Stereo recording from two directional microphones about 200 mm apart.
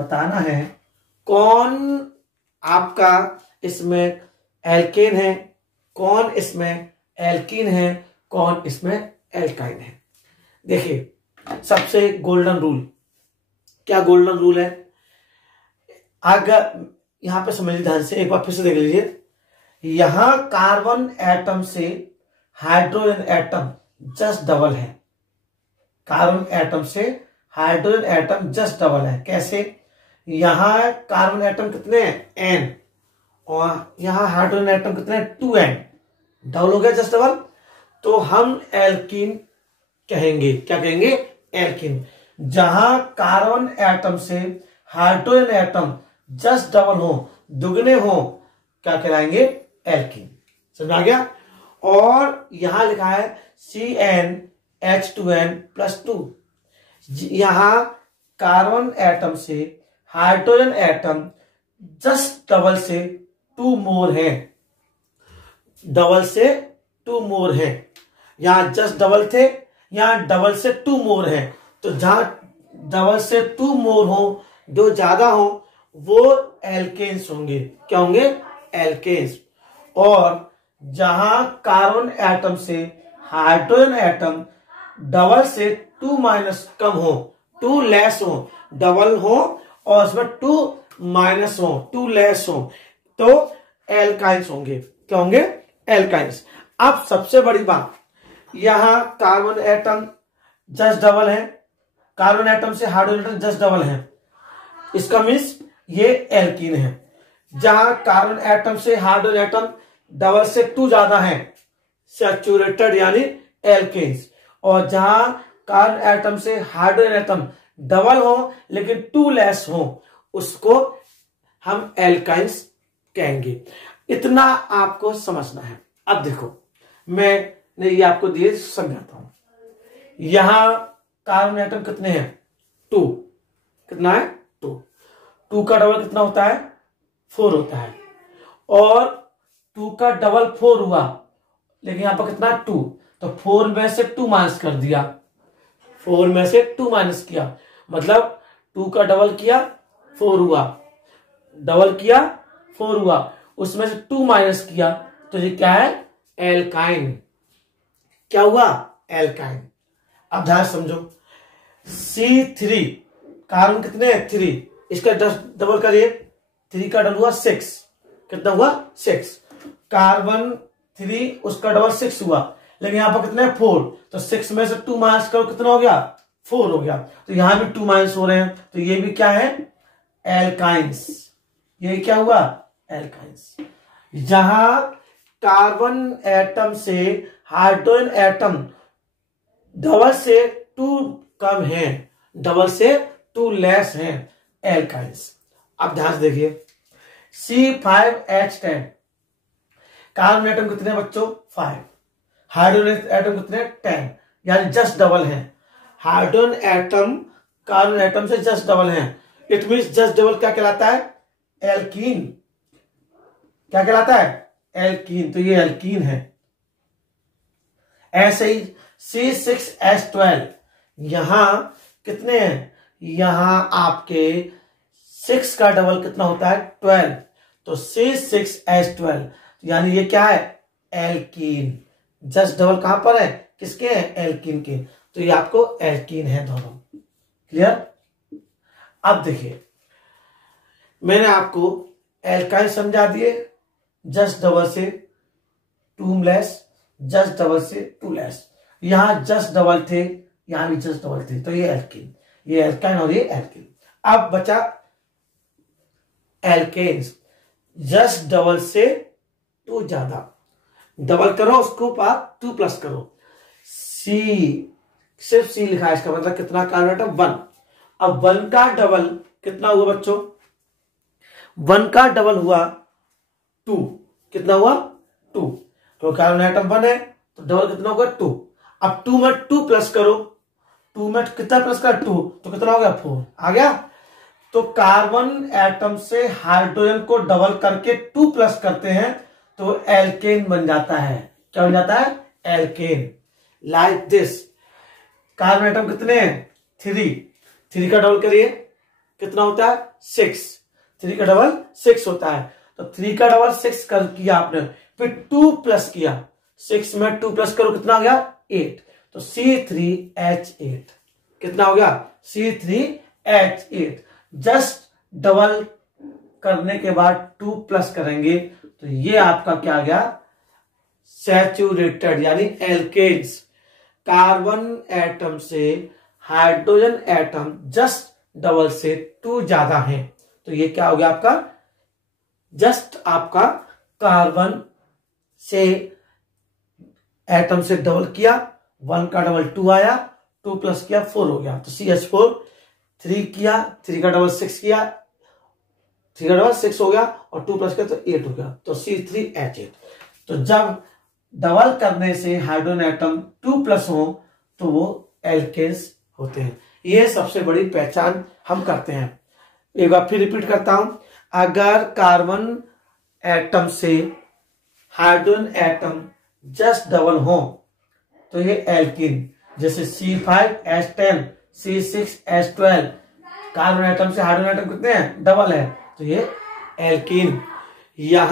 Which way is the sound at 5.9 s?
35° left (ahead or behind).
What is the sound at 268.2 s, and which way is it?
Speech, 40° left (ahead or behind).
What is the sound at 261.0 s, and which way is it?
Speech, 35° left (ahead or behind).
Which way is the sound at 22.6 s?
25° left (ahead or behind).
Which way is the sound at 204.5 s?
15° left (ahead or behind).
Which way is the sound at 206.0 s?
35° left (ahead or behind).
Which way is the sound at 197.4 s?
15° left (ahead or behind).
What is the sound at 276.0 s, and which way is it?
Speech, 25° left (ahead or behind).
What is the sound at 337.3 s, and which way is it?
Speech, 15° left (ahead or behind).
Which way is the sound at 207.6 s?
20° left (ahead or behind).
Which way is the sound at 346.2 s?
20° left (ahead or behind).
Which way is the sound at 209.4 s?
40° left (ahead or behind).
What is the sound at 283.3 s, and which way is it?
A woman's voice, 15° left (ahead or behind).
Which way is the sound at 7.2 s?
20° left (ahead or behind).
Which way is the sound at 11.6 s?
25° left (ahead or behind).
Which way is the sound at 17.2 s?
20° left (ahead or behind).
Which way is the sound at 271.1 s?
10° left (ahead or behind).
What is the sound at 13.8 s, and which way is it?
Speech, 30° left (ahead or behind).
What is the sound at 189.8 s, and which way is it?
Speech, 20° left (ahead or behind).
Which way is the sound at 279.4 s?
30° left (ahead or behind).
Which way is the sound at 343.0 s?
15° left (ahead or behind).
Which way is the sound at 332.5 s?
35° left (ahead or behind).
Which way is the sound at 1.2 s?
30° left (ahead or behind).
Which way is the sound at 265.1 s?
25° left (ahead or behind).